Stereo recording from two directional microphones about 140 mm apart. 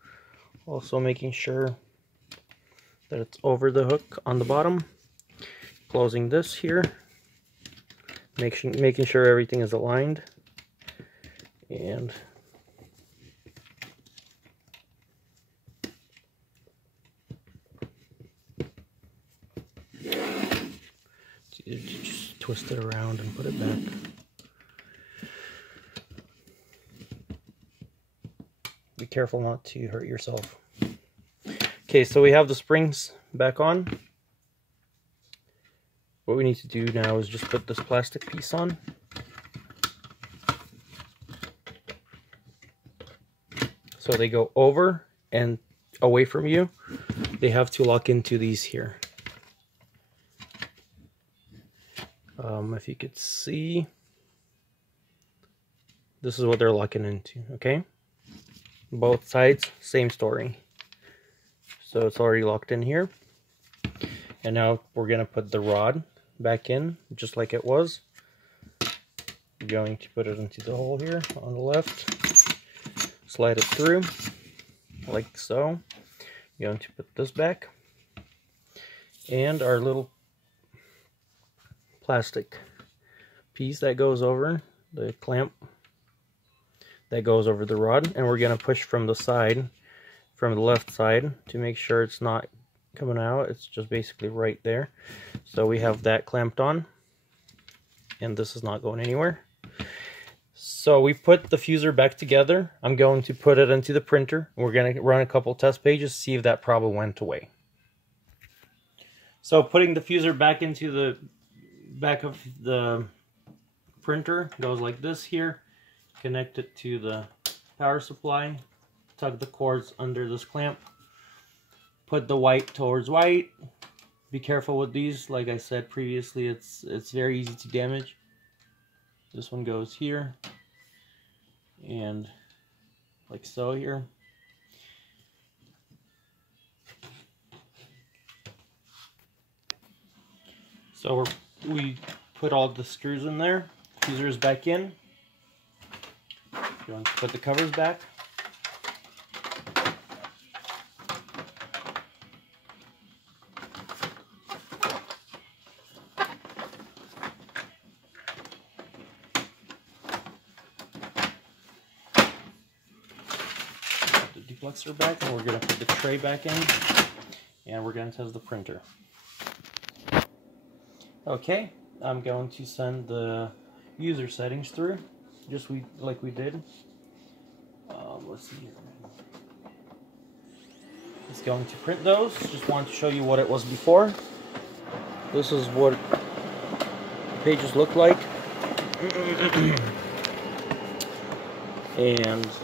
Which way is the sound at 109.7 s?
45° right (ahead or behind).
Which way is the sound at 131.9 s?
45° right (ahead or behind).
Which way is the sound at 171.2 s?
35° right (ahead or behind).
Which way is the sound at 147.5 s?
60° right (ahead or behind).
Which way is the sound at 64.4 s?
45° right (ahead or behind).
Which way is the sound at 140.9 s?
50° right (ahead or behind).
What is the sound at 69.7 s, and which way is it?
Speech, 70° right (ahead or behind).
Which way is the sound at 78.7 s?
25° right (ahead or behind).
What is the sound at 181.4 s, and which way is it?
Speech, 55° right (ahead or behind).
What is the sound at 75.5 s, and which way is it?
Speech, 15° left (ahead or behind).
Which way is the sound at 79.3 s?
40° right (ahead or behind).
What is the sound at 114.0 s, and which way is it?
Speech, 60° right (ahead or behind).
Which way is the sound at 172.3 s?
55° right (ahead or behind).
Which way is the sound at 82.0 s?
15° left (ahead or behind).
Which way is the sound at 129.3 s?
45° right (ahead or behind).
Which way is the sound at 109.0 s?
30° right (ahead or behind).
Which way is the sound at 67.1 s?
15° right (ahead or behind).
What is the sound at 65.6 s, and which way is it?
Speech, 35° right (ahead or behind).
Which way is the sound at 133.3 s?
45° right (ahead or behind).